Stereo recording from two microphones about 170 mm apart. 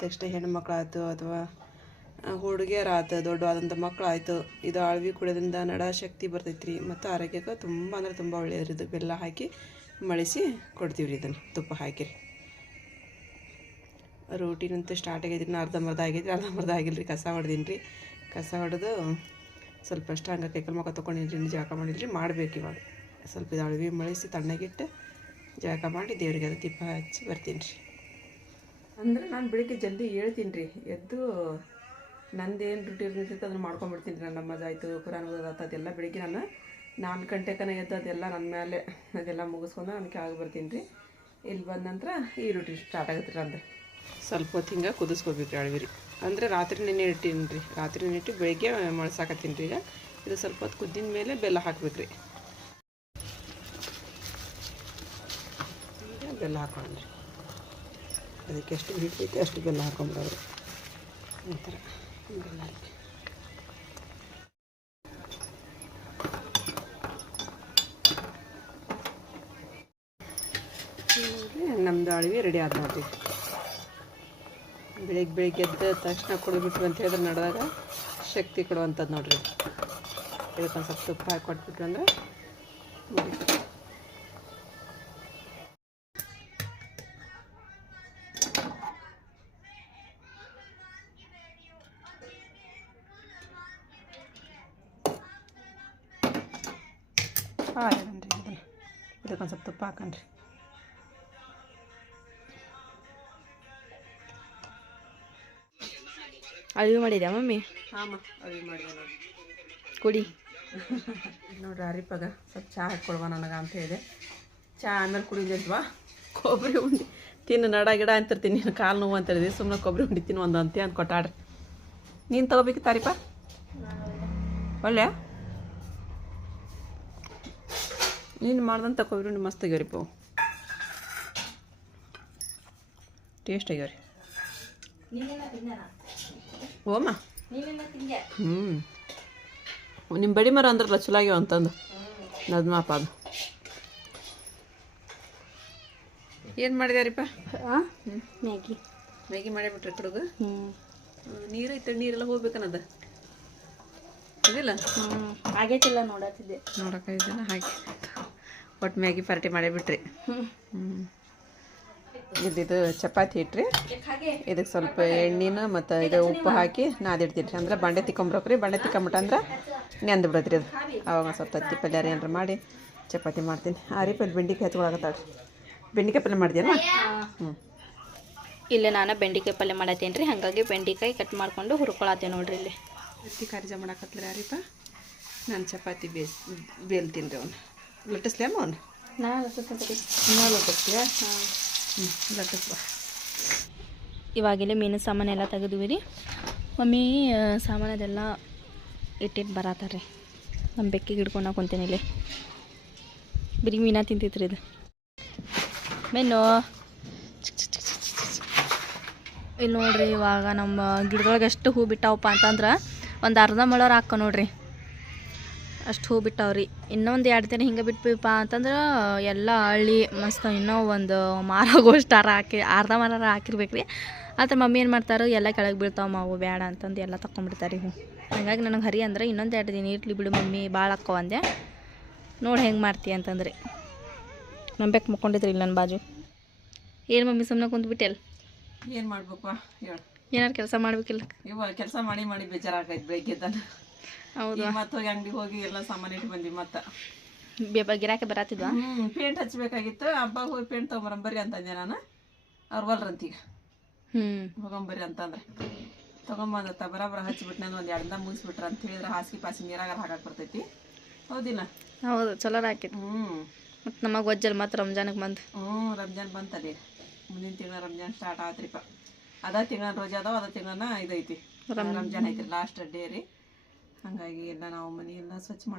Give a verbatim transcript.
next ಹೆಣ್ಮಕ್ಳಾಯ್ತು ಅಥವಾ ಹುಡುಗಿಯರಾಯ್ತು ದೊಡ್ಡವಾದಂಥ ಮಕ್ಕಳಾಯಿತು ಇದು ಆಳ್ವಿ ಕುಡಿಯೋದ್ರಿಂದ ನಡ ಶಕ್ತಿ ಬರ್ತೈತೆ ರೀ ಮತ್ತು ಆರೋಗ್ಯಕ್ಕೆ ತುಂಬ ಅಂದ್ರೆ ತುಂಬ ಒಳ್ಳೆಯದು ಇದು ಬೆಲ್ಲ ಹಾಕಿ ಮಳಿಸಿ ಕೊಡ್ತೀವಿ ರೀ ಇದನ್ನು ತುಪ್ಪ ಹಾಕಿ ರೀ ರೋಟಿನಂತೂ ಸ್ಟಾರ್ಟ್ ಆಗೈತ್ರಿ ಅರ್ಧಂಬರ್ಧ ಆಗೈತ್ರಿ ಅರ್ಧಂಬರ್ಧ ಆಗಿಲ್ಲ ರೀ ಕಸ ಹೊಡೆದೀನಿ ರೀ ಕಸ ಹೊಡೆದು ಸ್ವಲ್ಪ ಅಷ್ಟು ಹಂಗೆ ಕೈಕಲ್ ಮುಖ ತೊಗೊಂಡಿನಿ ರೀ ಜಾಕ ಮಾಡಿದ್ರಿ ಮಾಡಬೇಕು ಇವಾಗ ಸ್ವಲ್ಪ ಇದು ಅಳವಿ ಮಳಿಸಿ ತಣ್ಣಗಿಟ್ಟು ಜಾಕ ಮಾಡಿ ದೇವ್ರಿಗೆ ಅದು ದೀಪ ಹಚ್ಚಿ ಬರ್ತೀನಿ ರೀ ಅಂದ್ರೆ ನಾನು ಬೆಳಿಗ್ಗೆ ಜಲ್ದಿ ಹೇಳ್ತೀನಿ ರೀ ಎದ್ದು ನಂದೇನು ಡ್ಯೂಟಿ ಇರ್ತೈತೆ ಅದನ್ನು ಮಾಡ್ಕೊಂಡ್ಬಿಡ್ತೀನಿ ರೀ ನನ್ನ ನಮಾಜ್ ಆಯಿತು ಕುರಾನ್ ಓದೋದಾಯ್ತು ಅದೆಲ್ಲ ಬೆಳಿಗ್ಗೆ ನಾನು ನಾಲ್ಕು ಗಂಟೆಕನ ಎದ್ದು ಅದೆಲ್ಲ ನನ್ನ ಮೇಲೆ ಅದೆಲ್ಲ ಮುಗಿಸ್ಕೊಂಡು ನಾನು ಕೆಳಗೆ ಬರ್ತೀನಿ ರೀ ಇಲ್ಲಿ ಬಂದ ನಂತರ ಈ ಡ್ಯೂಟಿ ಸ್ಟಾರ್ಟ್ ಆಗುತ್ತೆ ರೀ ಅಂದ್ರೆ ಸ್ವಲ್ಪ ಹೊತ್ತು ಹಿಂಗೆ ಕುದಿಸ್ಕೋಬೇಕು ರೀ ಅಳವಿ ರೀ ಅಂದರೆ ರಾತ್ರಿ ನೆನೆ ಇಟ್ಟೀನಿ ರೀ ರಾತ್ರಿ ನೆನೆ ಇಟ್ಟು ಬೆಳಿಗ್ಗೆ ಮಳ್ಸಾಕತ್ತೀನಿ ರೀ ಈಗ ಇದು ಸ್ವಲ್ಪ ಹೊತ್ತು ಕುದ್ದಿನ ಮೇಲೆ ಬೆಲ್ಲ ಹಾಕ್ಬೇಕು ರೀ ಈಗ ಬೆಲ್ಲ ಹಾಕೊಂಡ್ರಿ ಅದಕ್ಕೆ ಎಷ್ಟು ಹಿಡಿತೈತೆ ಅಷ್ಟು ಬೆಲ್ಲ ಹಾಕೊಂಡ್ಬಿಡೋದು ಈ ಥರ ಬೆಲ್ಲ ಹಾಕಿ ನಮ್ಮದು ಅಳವಿ ರೆಡಿ ಆದ ನೋಡ್ರಿ ಬೆಳಿಗ್ಗೆ ಬೆಳಿಗ್ಗೆ ಎದ್ದ ತಕ್ಷಣ ಕುಡಿದ್ಬಿಟ್ರು ಅಂತ ಹೇಳಿದ್ರೆ ನಡೆದಾಗ ಶಕ್ತಿ ಕೊಡುವಂಥದ್ದು ನೋಡ್ರಿ ಇದಕ್ಕೊಂದು ಸ್ವಲ್ಪ ತುಪ್ಪ ಹಾಕಿ ಕೊಟ್ಬಿಟ್ರು ಅಂದ್ರೆ ಹಾಂ ಇದನ್ನು ಇದಕ್ಕೊಂದು ಸ್ವಲ್ಪ ತುಪ್ಪ ಹಾಕಣ್ರಿ ಅಳಿವಿ ಮಾಡಿದ್ಯಾ ಮಮ್ಮಿ ಹಾಂ ಅಳಿವಿ ಮಾಡಿದೆ ನೋಡಿ ಕುಡಿ ನೋಡ್ರಿ ಅರಿಪಾಗ ಸ್ವಲ್ಪ ಚಹಾ ಹಾಕ್ಕೊಳ್ವ ನನಗೆ ಅಂತ ಹೇಳಿದೆ ಚಹಾ ಆಮೇಲೆ ಕುಡಿದ್ವಾ ಕೊಬ್ಬರಿ ಉಂಡಿ ತಿನ್ನು ನಡ ಗಿಡ ಅಂತಿರ್ತೀನಿ ನೀನು ಕಾಲು ನೋವು ಅಂತ ಹೇಳಿದೆ ಸುಮ್ಮನೆ ಕೊಬ್ಬರಿ ಉಂಡಿ ತಿನ್ನು ಒಂದು ಅಂತೆ ಅಂತ ಕೊಟ್ಟಾಡ್ರಿ ನೀನು ತೊಗೋಬೇಕಿತ್ತು ಅರಿಪ ಒಳ್ಳೆ ನೀನು ಮಾಡ್ದಂಥ ಕೊಬ್ಬರಿ ಉಂಡಿ ಮಸ್ತ್ ಆಗ್ಯಾವ್ರಿಪ್ಪ ಟೇಸ್ಟ್ ಆಗ್ಯಾವ್ರಿ ಓಮ ಹ್ಞೂ ನಿಮ್ಮ ಬಡಿ ಮರ ಅಂದ್ರಲ್ಲ ಚಲೋ ಆಗ್ಯಾವ ಅಂತಂದು ನದ್ಮಾಪ ಅದು ಏನು ಮಾಡಿದಾರಿಪ್ಪ ಹಾಂ ಮ್ಯಾಗಿ ಮ್ಯಾಗಿ ಮಾಡಿಬಿಟ್ರೆ ಕಡುಗ ಹ್ಞೂ ನೀರೈತೆ ನೀರೆಲ್ಲ ಹೋಗ್ಬೇಕನ್ನದ ಅದಿಲ್ಲ ಹ್ಞೂ ಆಗೈತಿಲ್ಲ ನೋಡತ್ತಿದ್ದೆ ನೋಡೋಕ್ಕಾಗಿದ್ದೇನೆ ಹಾಗೆ ಒಟ್ಟು ಮ್ಯಾಗಿ ಪಾರ್ಟಿ ಮಾಡಿಬಿಟ್ರಿ ಹ್ಞೂ ಇದು ಚಪಾತಿ ಇಟ್ರಿ ಇದಕ್ಕೆ ಸ್ವಲ್ಪ ಎಣ್ಣೆನ ಮತ್ತು ಇದು ಉಪ್ಪು ಹಾಕಿ ನಾದಿಡ್ತೀನಿ ರೀ ಅಂದ್ರೆ ಬಂಡೆ ತಿಕ್ಕೊಂಬ್ರಕ್ರಿ ಬಂಡೆ ತಿಕ್ಕೊಂಬಿಟ್ಟು ಅಂದ್ರೆ ನೆಂದು ಬಿಡತ್ರಿ ಅದು ಅವಾಗ ಸ್ವಲ್ಪ ತತ್ತಿ ಪಲ್ಯ ಏನಾರು ಮಾಡಿ ಚಪಾತಿ ಮಾಡ್ತೀನಿ ಆ ರೀ ಪಲ್ಯ ಬೆಂಡಿಕಾಯಿ ಹಚ್ಕೊಳಕತ್ತಾಳ ಬೆಂಡಿಕಾಯಿ ಪಲ್ಯ ಮಾಡಿದ್ಯಲ್ಲ ಹ್ಞೂ ಇಲ್ಲೇ ನಾನು ಬೆಂಡಿಕಾಯಿ ಪಲ್ಯ ಮಾಡತ್ತೀನಿ ರೀ ಹಾಗಾಗಿ ಬೆಂಡಿಕಾಯಿ ಕಟ್ ಮಾಡಿಕೊಂಡು ಹುರ್ಕೊಳತ್ತೀನಿ ನೋಡ್ರಿ ಇಲ್ಲಿ ಅತ್ತಿ ಖಾರಿಜ ಮಾಡಕತ್ತಲ್ಲ ಯಾರಿಪ್ಪ ನಾನು ಚಪಾತಿ ಬೇಸ್ ಬೇಲ್ತೀನಿ ರೀ ಅವ್ನು ಲಟ್ಟಿಸ್ಲೇಮ ಅವ್ನು ನಾ ಲಟ್ಟಿಸ್ತೀನಿ ನಾ ಲಟ್ಟಿಸ್ತೀಯಾ ಹಾಂ ಹ್ಞೂ ಲಟ್ಟಿಸ್ಬಾ ಇವಾಗೆಲ್ಲ ಮೀನು ಸಾಮಾನೆಲ್ಲ ತೆಗೆದ್ವಿ ರೀ ಮಮ್ಮಿ ಸಾಮಾನದೆಲ್ಲ ಇಟ್ಟಿಟ್ಟು ಬರತ್ತಾರೆ ರೀ ನಮ್ಮ ಬೆಕ್ಕಿಗೆ ಹಿಡ್ಕೊಂಡು ಕುಂತೀನಿ ಇಲ್ಲಿ ಬರೀ ಮೀನ ತಿಂತೈತ್ರಿ ಇದು ಮೇನು ಇಲ್ಲಿ ನೋಡ್ರಿ ಇವಾಗ ನಮ್ಮ ಗಿಡದೊಳಗೆ ಎಷ್ಟು ಹೂ ಬಿಟ್ಟಾವಪ್ಪ ಅಂತಂದ್ರೆ ಒಂದು ಅರ್ಧ ಮೊಳರ ಹಾಕೋ ನೋಡ್ರಿ ಅಷ್ಟು ಹೂ ಬಿಟ್ಟಾವ್ರಿ ಇನ್ನೊಂದು ಎರಡು ದಿನ ಹಿಂಗೆ ಬಿಟ್ಬಿಪ್ಪ ಅಂತಂದ್ರೆ ಎಲ್ಲ ಹಳ್ಳಿ ಮಸ್ತ್ ಇನ್ನೂ ಒಂದು ಮಾರಾಗೋಷ್ಟು ಹಾರ ಹಾಕಿ ಅರ್ಧ ಮಾರಾರ ಹಾಕಿರ್ಬೇಕು ರೀ ಆದರೆ ಮಮ್ಮಿ ಏನು ಮಾಡ್ತಾರೆ ಎಲ್ಲ ಕೆಳಗೆ ಬೀಳ್ತಾವ ಮಾವು ಬೇಡ ಅಂತಂದು ಎಲ್ಲ ತಗೊಂಡ್ಬಿಡ್ತಾರೆ ಹೂ ಹಾಗಾಗಿ ನನಗೆ ಹರಿ ಅಂದ್ರೆ ಇನ್ನೊಂದು ಎರಡು ದಿನ ಇರ್ಲಿ ಬಿಡು ಮಮ್ಮಿ ಭಾಳ ಹಾಕೋ ಅಂದೆ ನೋಡಿ ಹೆಂಗೆ ಮಾಡ್ತೀಯ ಅಂತಂದ್ರೆ ನಂಬೇಕು ಮುಕ್ಕೊಂಡಿದ್ರಿ ಇಲ್ಲ ನನ್ನ ಬಾಜು ಏನು ಮಮ್ಮಿ ಸುಮ್ಮನೆ ಕುಂತ್ಬಿಟ್ಟೆಲ್ಲ ಏನು ಮಾಡ್ಬೇಕಪ್ಪ ಹೇಳು ಏನಾರು ಕೆಲಸ ಮಾಡ್ಬೇಕಿಲ್ಲ ಇವಾಗ ಕೆಲಸ ಮಾಡಿ ಮಾಡಿ ಬೇಜಾರಾಗೈತೆ ಬೆಳಗ್ಗೆ ತಾನೆ ಹೌದು ಮತ್ತೆ ಹೋಗಿ ಅಂಗಡಿಗೆ ಹೋಗಿ ಎಲ್ಲ ಸಾಮಾನು ಇಟ್ಟು ಬಂದ್ವಿ ಮತ್ತೆ ಗಿರಾಕಿ ಬರತ್ತಿದ್ವಾ ಹ್ಞೂ ಪೇಂಟ್ ಹಚ್ಬೇಕಾಗಿತ್ತು ಹಬ್ಬ ಹೋಗಿ ಪೇಂಟ್ ತೊಗೊಂಬರಂಬರಿ ಅಂತಂದೆ ನಾನು ಅವ್ರು ಬಲ್ರಂತೀಗ ಹ್ಞೂ ಹೋಗಂಬರಿ ಅಂತಂದ್ರೆ ತೊಗೊಂಬಂದತ್ತ ಬರಾಬರ ಹಚ್ಬಿಟ್ಟು ನಾನು ಒಂದು ಎರಡನ್ನ ಮುಗಿಸ್ಬಿಟ್ರೆ ಅಂತ ಹೇಳಿದ್ರೆ ಹಾಸಿಗೆ ಪಾಸಿ ನೀರಾಗ ಹಾಕಕ್ಕೆ ಬರ್ತೈತಿ ಹೌದಿಲ್ಲ ಹೌದು ಚಲೋ ಹಾಕಿತ್ತು ಹ್ಞೂ ಮತ್ತು ನಮಗೆ ವಜ್ಜಲ್ ಮತ್ತು ರಂಜಾನಿಗೆ ಬಂದು ಹ್ಞೂ ರಂಜಾನ್ ಬಂತದೆ ಮುಂದಿನ ತಿಂಗಳ ರಂಜಾನ್ ಸ್ಟಾರ್ಟ್ ಆತ್ರಿಪ್ಪ ಅದ ತಿಂಗಳ ರೋಜಾ ಅದಾವ ಅದ ತಿಂಗಳನ್ನ ಇದೈತಿ ರಂಜಾನ್ ಐತಿ ಲಾಸ್ಟ್ ಡೇ ರೀ ಹಾಗಾಗಿ ಎಲ್ಲ ನಾವು ಮನೆಯೆಲ್ಲ ಸ್ವಚ್ಛ ಮಾಡಿ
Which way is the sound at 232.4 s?
10° right (ahead or behind).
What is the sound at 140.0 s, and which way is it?
Speech, 25° right (ahead or behind).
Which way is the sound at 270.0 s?
35° left (ahead or behind).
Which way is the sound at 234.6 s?
30° left (ahead or behind).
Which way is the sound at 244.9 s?
30° left (ahead or behind).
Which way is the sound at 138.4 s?
10° right (ahead or behind).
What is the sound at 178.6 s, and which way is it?
A woman's voice, centre (ahead or behind).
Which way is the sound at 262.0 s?
5° left (ahead or behind).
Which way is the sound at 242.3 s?
35° left (ahead or behind).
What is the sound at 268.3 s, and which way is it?
Speech, 10° left (ahead or behind).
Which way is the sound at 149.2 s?
15° right (ahead or behind).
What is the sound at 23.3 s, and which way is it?
Speech, 15° left (ahead or behind).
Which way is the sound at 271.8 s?
5° left (ahead or behind).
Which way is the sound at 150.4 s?
35° right (ahead or behind).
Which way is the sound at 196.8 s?
35° left (ahead or behind).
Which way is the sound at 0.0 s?
15° left (ahead or behind).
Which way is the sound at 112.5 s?
5° left (ahead or behind).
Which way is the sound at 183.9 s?
Centre (ahead or behind).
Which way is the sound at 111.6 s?
15° left (ahead or behind).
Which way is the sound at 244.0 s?
5° left (ahead or behind).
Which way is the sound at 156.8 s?
5° left (ahead or behind).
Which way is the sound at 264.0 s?
5° left (ahead or behind).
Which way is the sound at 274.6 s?
10° left (ahead or behind).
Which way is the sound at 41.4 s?
15° left (ahead or behind).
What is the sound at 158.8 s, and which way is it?
A woman's voice, 15° left (ahead or behind).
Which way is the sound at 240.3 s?
5° left (ahead or behind).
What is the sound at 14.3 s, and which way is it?
Speech, 5° left (ahead or behind).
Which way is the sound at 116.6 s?
5° left (ahead or behind).